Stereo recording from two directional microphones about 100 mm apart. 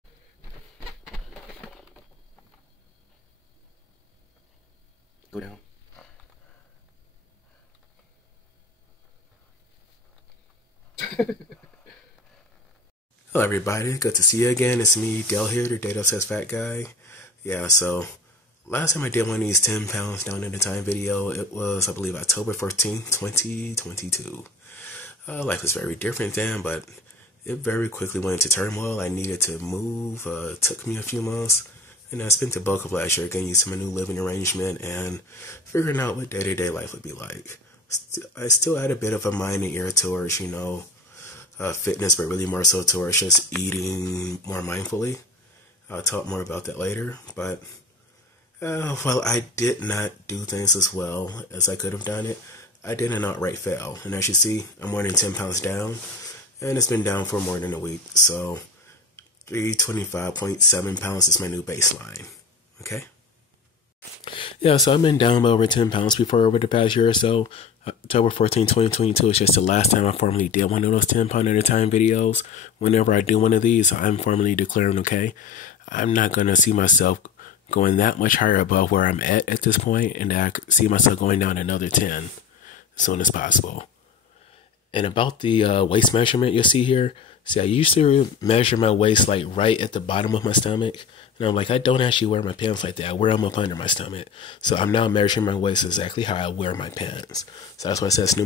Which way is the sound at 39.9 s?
30° left (ahead or behind).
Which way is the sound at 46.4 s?
30° left (ahead or behind).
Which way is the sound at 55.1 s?
40° left (ahead or behind).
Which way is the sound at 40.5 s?
20° left (ahead or behind).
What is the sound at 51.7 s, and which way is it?
Speech, 40° left (ahead or behind).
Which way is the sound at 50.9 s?
25° left (ahead or behind).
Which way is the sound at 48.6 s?
25° left (ahead or behind).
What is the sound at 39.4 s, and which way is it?
Speech, 25° left (ahead or behind).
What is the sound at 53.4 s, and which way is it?
Speech, 30° left (ahead or behind).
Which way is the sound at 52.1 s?
25° left (ahead or behind).